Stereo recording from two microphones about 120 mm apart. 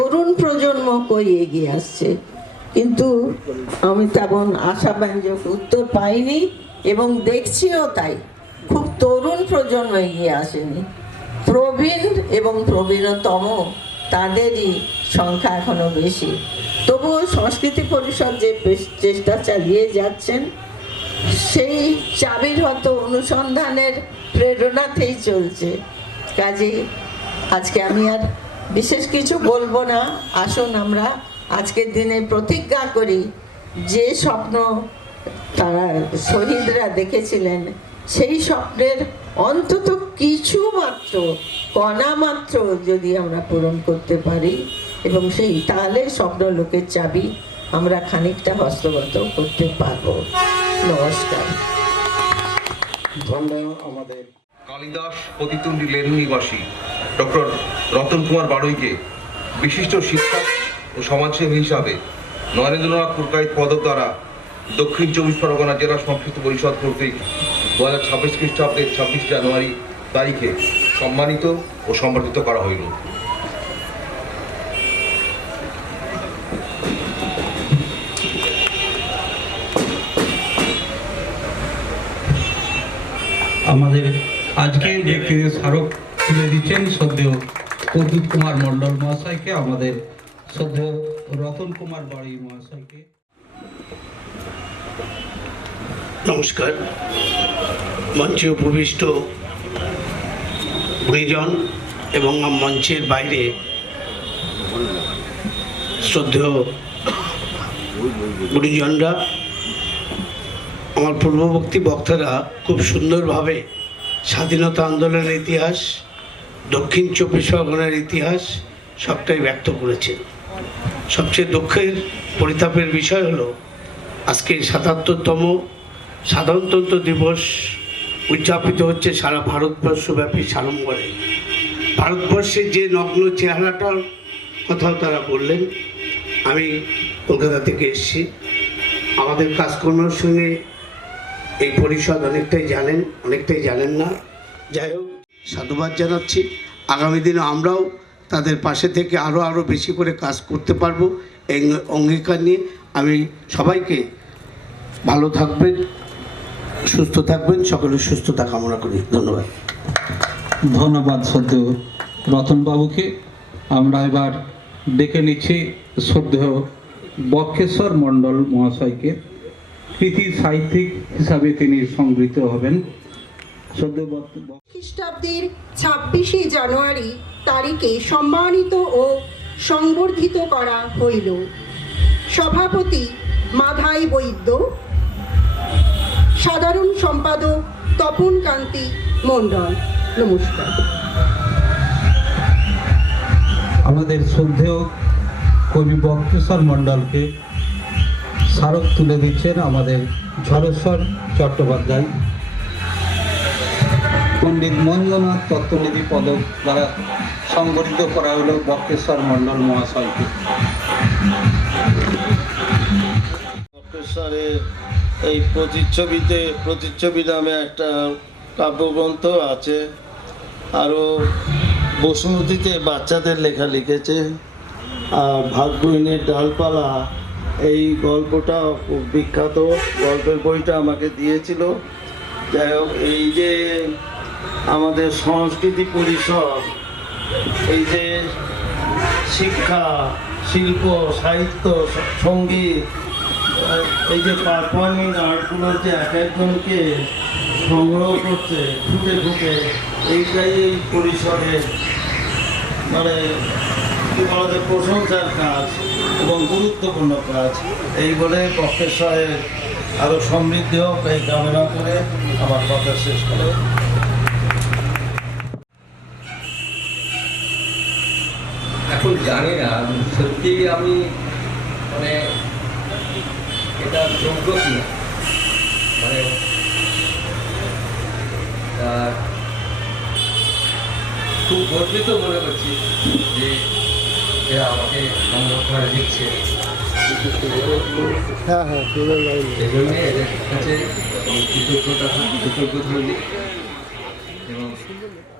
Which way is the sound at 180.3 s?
45° left (ahead or behind).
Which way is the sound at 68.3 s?
15° right (ahead or behind).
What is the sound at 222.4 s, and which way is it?
A man's voice, 30° right (ahead or behind).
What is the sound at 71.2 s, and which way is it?
Speech, 15° right (ahead or behind).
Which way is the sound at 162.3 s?
40° right (ahead or behind).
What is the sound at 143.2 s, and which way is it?
A man's voice, 35° right (ahead or behind).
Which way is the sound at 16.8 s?
45° left (ahead or behind).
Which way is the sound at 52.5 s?
40° left (ahead or behind).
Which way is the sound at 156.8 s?
15° right (ahead or behind).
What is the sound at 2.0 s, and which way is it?
Speech, 60° left (ahead or behind).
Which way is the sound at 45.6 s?
40° left (ahead or behind).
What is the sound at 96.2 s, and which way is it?
A man's voice, 15° right (ahead or behind).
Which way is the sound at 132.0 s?
20° right (ahead or behind).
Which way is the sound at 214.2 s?
35° right (ahead or behind).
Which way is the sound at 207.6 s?
30° right (ahead or behind).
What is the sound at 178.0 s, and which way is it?
Speech, 45° left (ahead or behind).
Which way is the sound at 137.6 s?
40° right (ahead or behind).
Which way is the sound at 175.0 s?
50° left (ahead or behind).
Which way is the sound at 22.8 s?
45° left (ahead or behind).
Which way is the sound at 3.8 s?
45° left (ahead or behind).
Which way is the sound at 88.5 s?
10° right (ahead or behind).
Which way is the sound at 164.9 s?
30° right (ahead or behind).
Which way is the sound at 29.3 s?
40° left (ahead or behind).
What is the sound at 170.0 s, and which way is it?
A man's voice, 45° right (ahead or behind).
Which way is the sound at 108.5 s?
5° right (ahead or behind).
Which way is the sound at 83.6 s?
10° right (ahead or behind).